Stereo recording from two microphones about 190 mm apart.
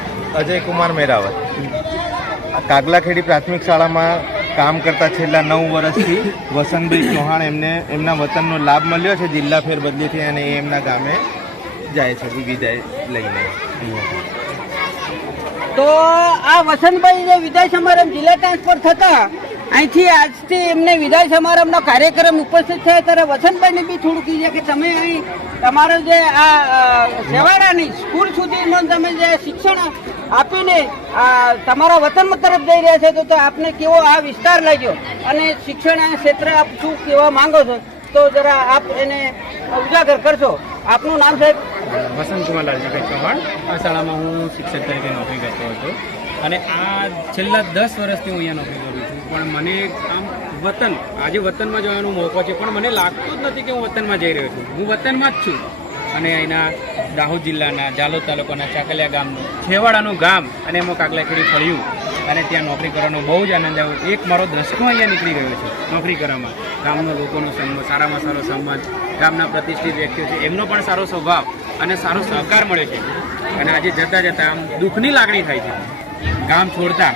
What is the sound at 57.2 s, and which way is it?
A man's voice, 45° left (ahead or behind).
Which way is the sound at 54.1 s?
50° left (ahead or behind).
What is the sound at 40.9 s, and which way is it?
A man's voice, 40° right (ahead or behind).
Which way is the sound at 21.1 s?
25° right (ahead or behind).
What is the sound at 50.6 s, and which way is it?
A man's voice, 50° left (ahead or behind).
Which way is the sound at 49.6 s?
60° left (ahead or behind).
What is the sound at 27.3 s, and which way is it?
A man's voice, 55° right (ahead or behind).